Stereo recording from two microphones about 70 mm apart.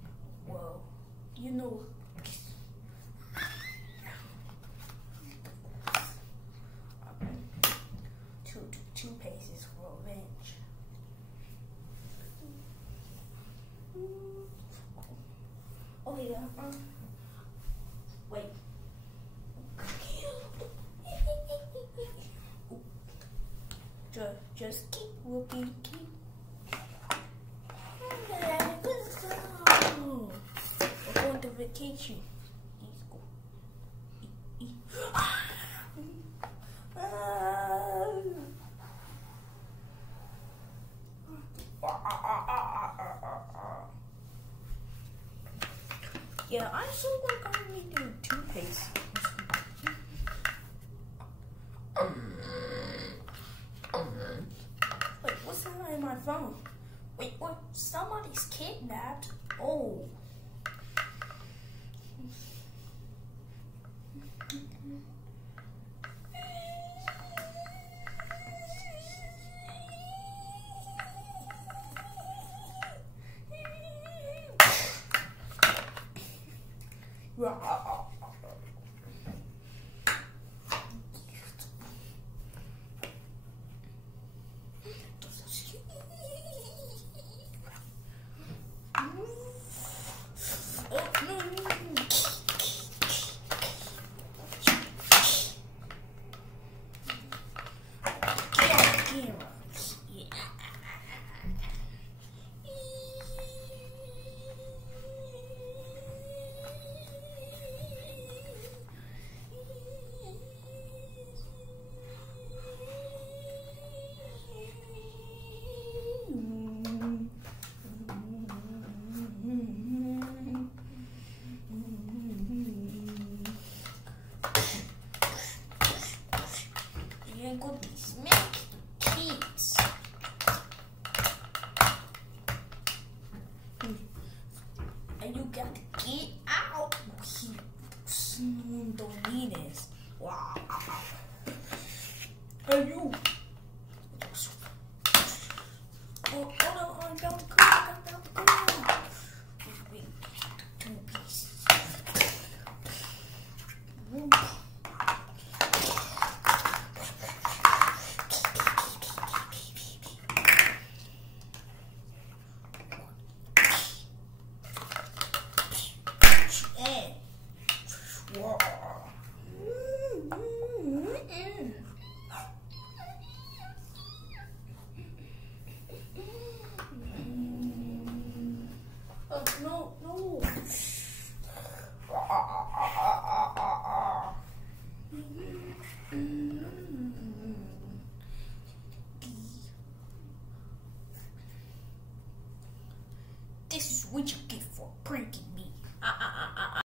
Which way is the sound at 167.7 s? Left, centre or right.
Centre.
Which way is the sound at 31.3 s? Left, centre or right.
Centre.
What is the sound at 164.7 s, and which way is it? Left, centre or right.
Scissors, centre.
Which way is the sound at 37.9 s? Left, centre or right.
Centre.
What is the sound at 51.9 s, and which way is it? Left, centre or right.
Burping, centre.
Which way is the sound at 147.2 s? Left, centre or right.
Centre.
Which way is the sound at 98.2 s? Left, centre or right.
Left.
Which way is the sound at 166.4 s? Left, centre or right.
Centre.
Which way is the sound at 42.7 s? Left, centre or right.
Centre.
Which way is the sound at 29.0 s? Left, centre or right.
Right.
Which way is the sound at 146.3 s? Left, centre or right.
Centre.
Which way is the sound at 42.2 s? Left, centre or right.
Centre.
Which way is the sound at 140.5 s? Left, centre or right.
Right.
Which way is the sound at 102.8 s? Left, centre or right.
Centre.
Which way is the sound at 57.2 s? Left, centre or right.
Centre.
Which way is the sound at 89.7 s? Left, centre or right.
Centre.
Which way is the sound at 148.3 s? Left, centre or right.
Right.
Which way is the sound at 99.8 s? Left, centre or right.
Centre.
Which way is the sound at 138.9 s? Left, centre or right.
Centre.